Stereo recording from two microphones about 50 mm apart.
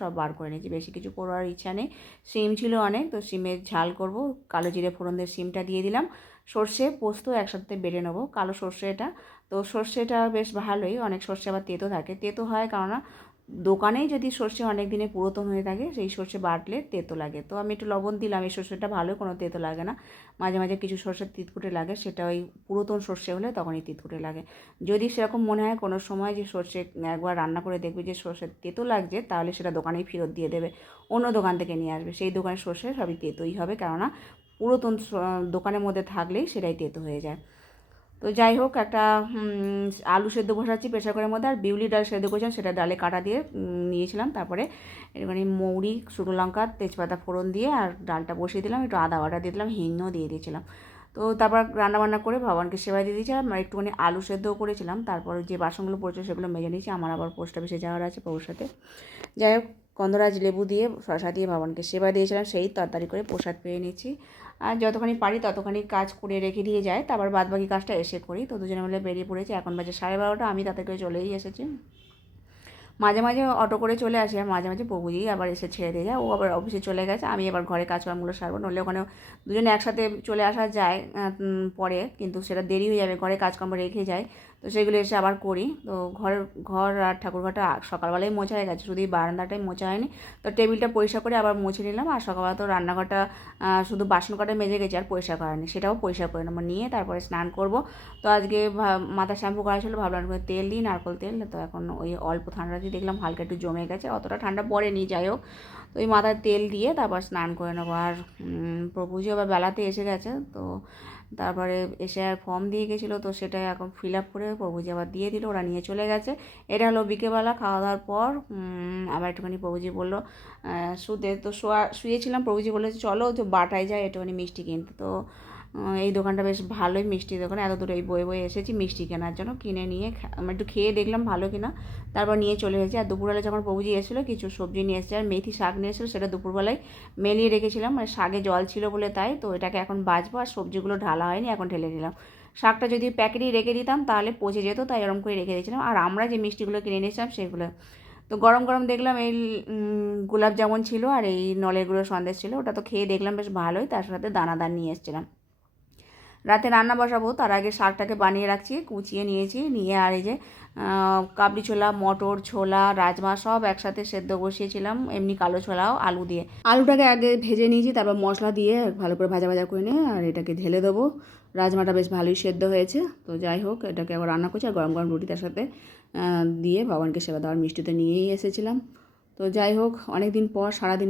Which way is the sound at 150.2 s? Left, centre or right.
Left.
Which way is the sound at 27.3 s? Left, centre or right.
Left.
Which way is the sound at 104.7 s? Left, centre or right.
Centre.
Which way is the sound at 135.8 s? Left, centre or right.
Left.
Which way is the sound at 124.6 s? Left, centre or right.
Left.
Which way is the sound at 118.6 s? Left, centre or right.
Centre.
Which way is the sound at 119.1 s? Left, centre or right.
Left.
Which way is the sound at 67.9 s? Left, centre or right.
Left.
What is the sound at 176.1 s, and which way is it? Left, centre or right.
Speech, left.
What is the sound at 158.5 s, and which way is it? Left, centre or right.
A woman's voice, left.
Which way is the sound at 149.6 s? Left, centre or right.
Centre.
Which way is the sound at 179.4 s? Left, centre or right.
Left.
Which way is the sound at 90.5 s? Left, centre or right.
Left.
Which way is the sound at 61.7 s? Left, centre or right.
Left.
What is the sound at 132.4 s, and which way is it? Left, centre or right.
A woman's voice, left.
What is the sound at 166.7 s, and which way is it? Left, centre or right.
A woman's voice, left.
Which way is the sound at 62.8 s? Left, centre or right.
Left.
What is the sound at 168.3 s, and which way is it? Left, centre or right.
A woman's voice, left.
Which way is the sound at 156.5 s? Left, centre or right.
Left.